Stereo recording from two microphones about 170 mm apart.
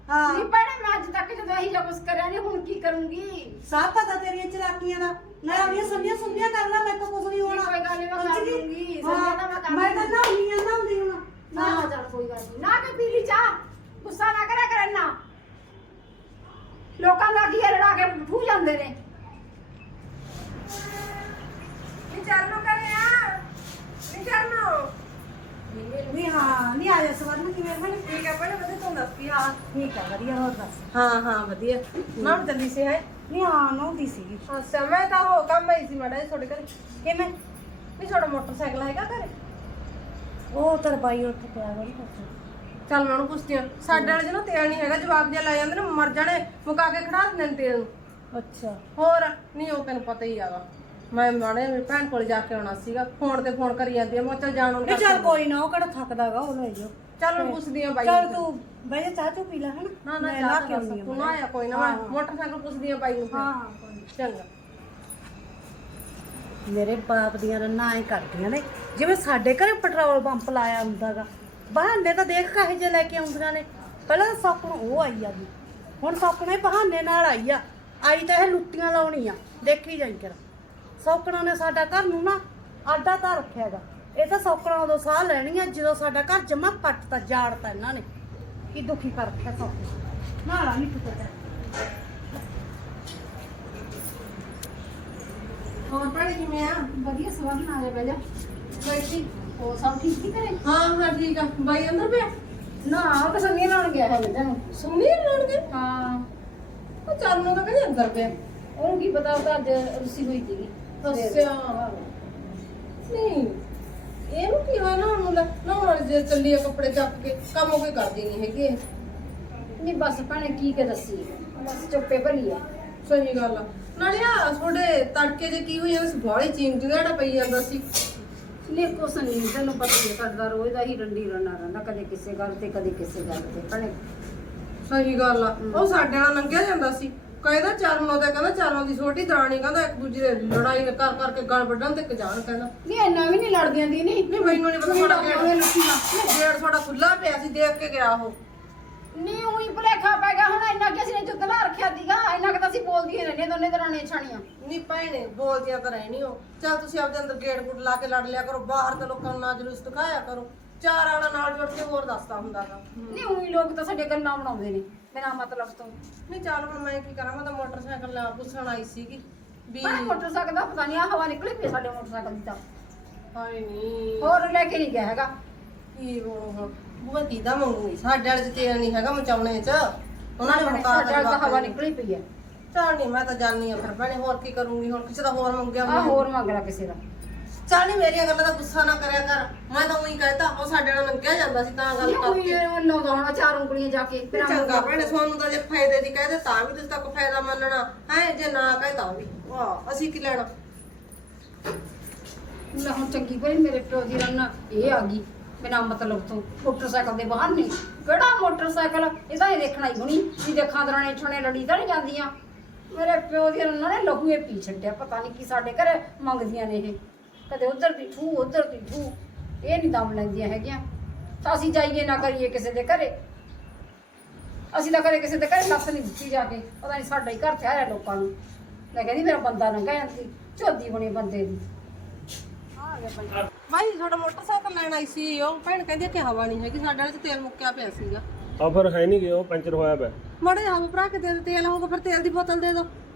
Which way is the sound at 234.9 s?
5° right (ahead or behind).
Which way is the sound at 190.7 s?
5° right (ahead or behind).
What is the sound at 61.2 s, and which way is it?
A woman's voice, centre (ahead or behind).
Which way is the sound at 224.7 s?
5° right (ahead or behind).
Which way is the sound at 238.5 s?
10° left (ahead or behind).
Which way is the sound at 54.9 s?
10° right (ahead or behind).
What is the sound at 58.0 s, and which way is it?
A woman's voice, 10° right (ahead or behind).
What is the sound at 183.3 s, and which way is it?
A woman's voice, 15° right (ahead or behind).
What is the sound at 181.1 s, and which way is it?
A woman's voice, centre (ahead or behind).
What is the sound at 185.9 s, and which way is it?
A woman's voice, 5° left (ahead or behind).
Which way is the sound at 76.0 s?
15° right (ahead or behind).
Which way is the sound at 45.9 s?
Centre (ahead or behind).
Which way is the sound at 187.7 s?
10° right (ahead or behind).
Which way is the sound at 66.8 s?
25° right (ahead or behind).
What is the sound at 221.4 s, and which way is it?
A woman's voice, 5° right (ahead or behind).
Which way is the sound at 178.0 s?
5° right (ahead or behind).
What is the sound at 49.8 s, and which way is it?
A woman's voice, centre (ahead or behind).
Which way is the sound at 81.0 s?
25° right (ahead or behind).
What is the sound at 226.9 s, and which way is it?
A woman's voice, centre (ahead or behind).